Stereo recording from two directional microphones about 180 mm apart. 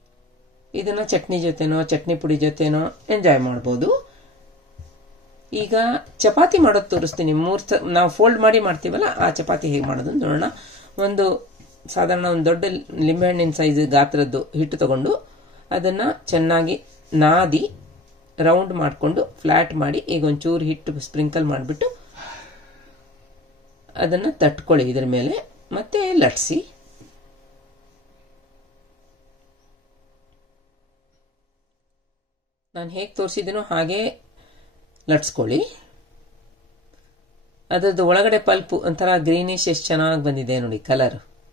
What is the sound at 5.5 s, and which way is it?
Speech, 35° right (ahead or behind).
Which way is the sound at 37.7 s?
30° right (ahead or behind).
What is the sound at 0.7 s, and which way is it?
Speech, 35° right (ahead or behind).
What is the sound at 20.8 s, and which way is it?
Speech, 30° right (ahead or behind).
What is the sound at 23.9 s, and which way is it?
Speech, 30° right (ahead or behind).